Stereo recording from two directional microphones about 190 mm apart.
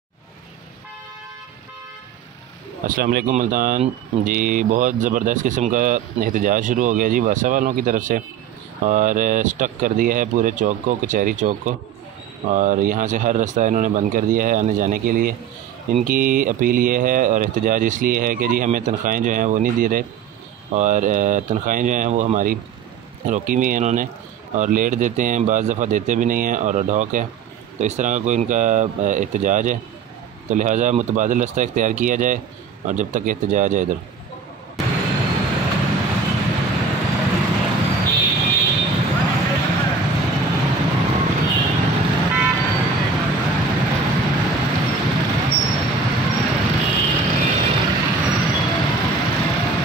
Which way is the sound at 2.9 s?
55° right (ahead or behind).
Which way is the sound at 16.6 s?
45° right (ahead or behind).